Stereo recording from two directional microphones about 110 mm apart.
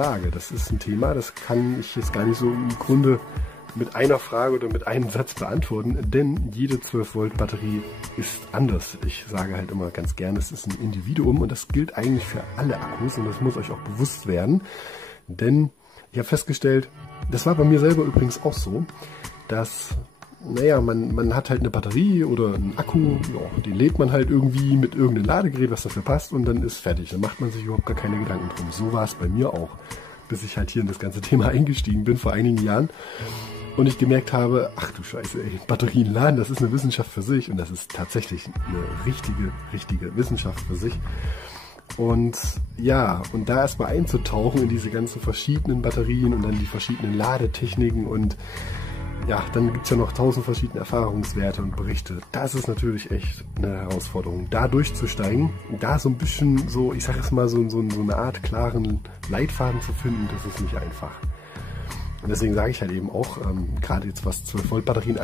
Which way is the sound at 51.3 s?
25° left (ahead or behind).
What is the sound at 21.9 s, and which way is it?
Speech, 45° left (ahead or behind).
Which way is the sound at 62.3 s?
25° left (ahead or behind).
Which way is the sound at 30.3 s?
25° left (ahead or behind).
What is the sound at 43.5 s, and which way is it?
Speech, 35° left (ahead or behind).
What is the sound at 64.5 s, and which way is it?
Speech, 40° left (ahead or behind).